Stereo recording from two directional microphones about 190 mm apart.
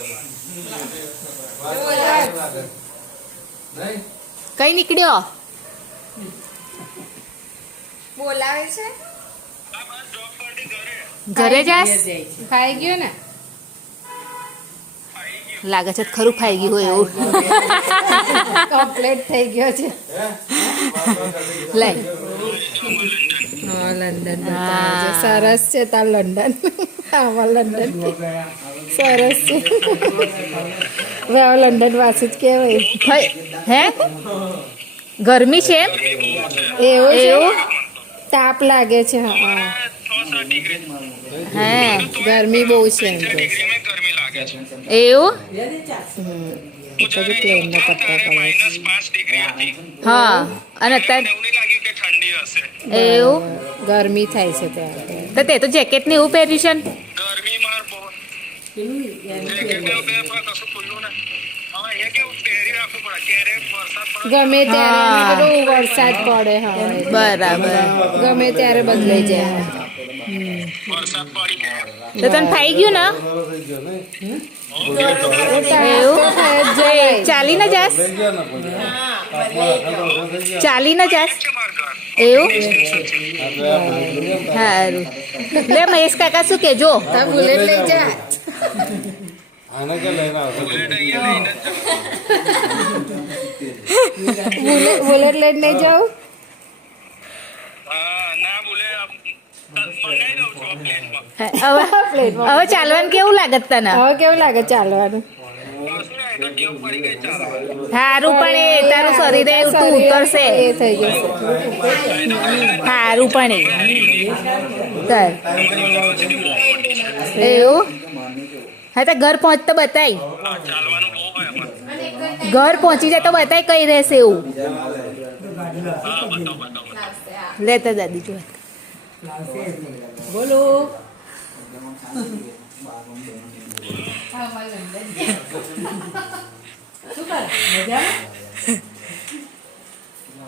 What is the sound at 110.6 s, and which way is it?
A woman's voice, 45° right (ahead or behind).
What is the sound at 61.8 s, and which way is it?
A man's voice, centre (ahead or behind).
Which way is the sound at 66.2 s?
45° right (ahead or behind).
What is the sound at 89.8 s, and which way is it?
A man's voice, 35° left (ahead or behind).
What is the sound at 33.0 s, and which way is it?
A woman's voice, 5° left (ahead or behind).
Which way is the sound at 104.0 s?
35° right (ahead or behind).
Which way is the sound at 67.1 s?
5° left (ahead or behind).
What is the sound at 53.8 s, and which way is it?
Speech, 50° right (ahead or behind).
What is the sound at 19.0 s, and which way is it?
A woman's voice, 40° right (ahead or behind).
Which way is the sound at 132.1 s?
Centre (ahead or behind).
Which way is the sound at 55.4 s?
5° left (ahead or behind).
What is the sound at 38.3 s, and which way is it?
Speech, 40° right (ahead or behind).